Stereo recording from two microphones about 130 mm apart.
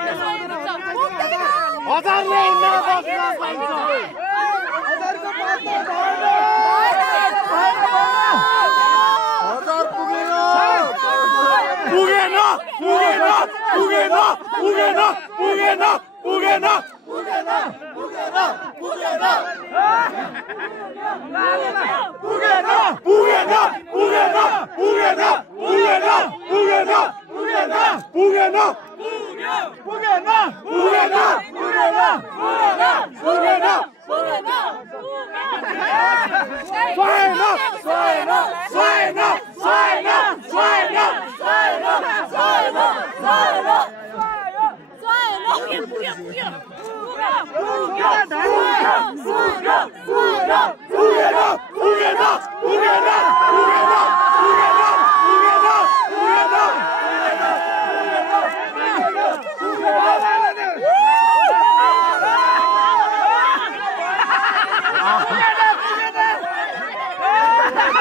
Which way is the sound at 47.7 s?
20° right (ahead or behind).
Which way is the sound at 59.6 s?
20° right (ahead or behind).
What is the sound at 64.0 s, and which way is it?
Snicker, 15° right (ahead or behind).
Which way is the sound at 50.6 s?
15° left (ahead or behind).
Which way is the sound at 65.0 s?
15° right (ahead or behind).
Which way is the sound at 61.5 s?
5° left (ahead or behind).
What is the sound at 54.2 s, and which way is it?
Crowd, 20° right (ahead or behind).